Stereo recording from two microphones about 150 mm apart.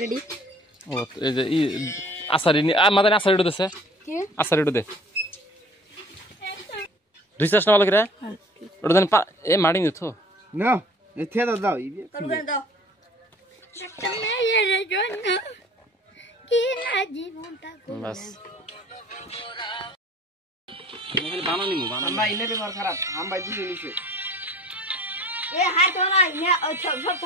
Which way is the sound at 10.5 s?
15° right (ahead or behind).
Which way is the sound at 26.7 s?
15° right (ahead or behind).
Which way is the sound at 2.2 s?
35° left (ahead or behind).